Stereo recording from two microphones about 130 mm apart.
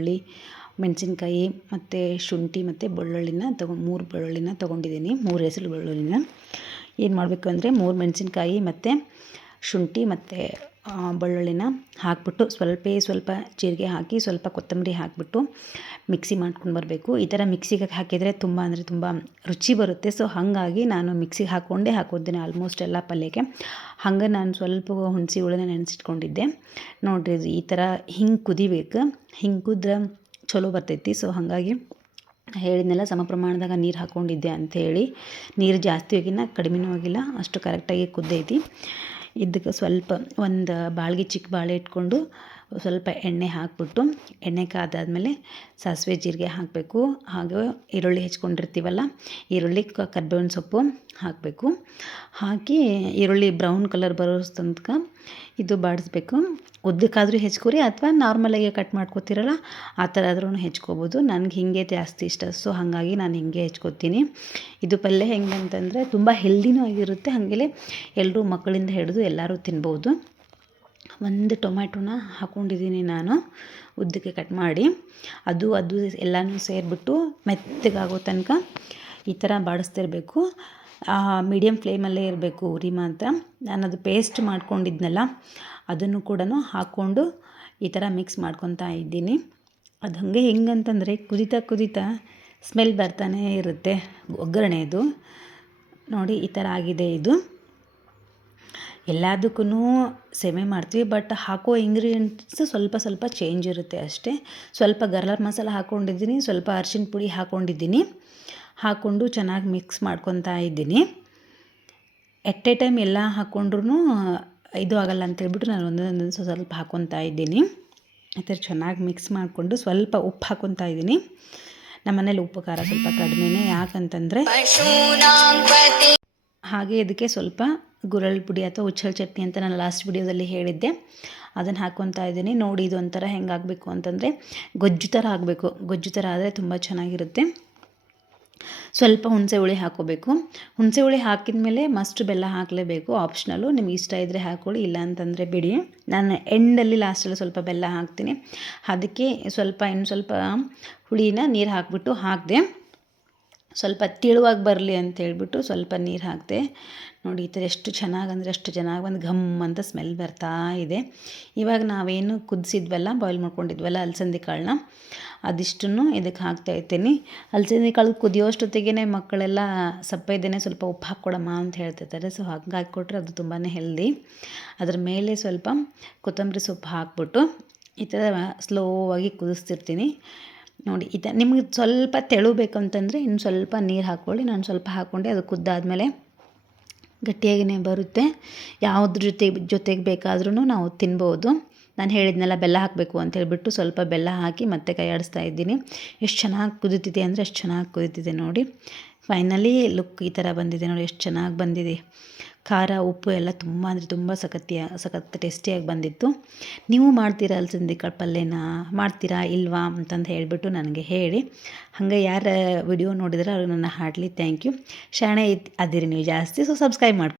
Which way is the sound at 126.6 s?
Centre (ahead or behind).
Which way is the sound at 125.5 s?
90° right.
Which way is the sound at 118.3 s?
10° right (ahead or behind).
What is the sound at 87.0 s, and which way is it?
Speech, 5° right (ahead or behind).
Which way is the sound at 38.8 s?
15° right (ahead or behind).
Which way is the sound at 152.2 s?
Centre (ahead or behind).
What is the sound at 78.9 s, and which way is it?
Speech, 10° right (ahead or behind).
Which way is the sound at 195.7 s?
Centre (ahead or behind).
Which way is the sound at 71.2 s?
5° left (ahead or behind).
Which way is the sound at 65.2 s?
Centre (ahead or behind).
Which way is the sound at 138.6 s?
10° right (ahead or behind).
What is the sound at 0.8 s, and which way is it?
Speech, centre (ahead or behind).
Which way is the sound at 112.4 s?
10° right (ahead or behind).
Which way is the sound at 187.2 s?
Centre (ahead or behind).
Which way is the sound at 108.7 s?
5° right (ahead or behind).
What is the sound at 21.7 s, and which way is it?
Speech, 5° left (ahead or behind).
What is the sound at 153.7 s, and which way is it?
Speech, centre (ahead or behind).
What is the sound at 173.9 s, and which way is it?
A woman's voice, 5° left (ahead or behind).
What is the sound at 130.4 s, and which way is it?
A woman's voice, 5° right (ahead or behind).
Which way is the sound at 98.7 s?
10° right (ahead or behind).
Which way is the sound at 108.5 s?
5° right (ahead or behind).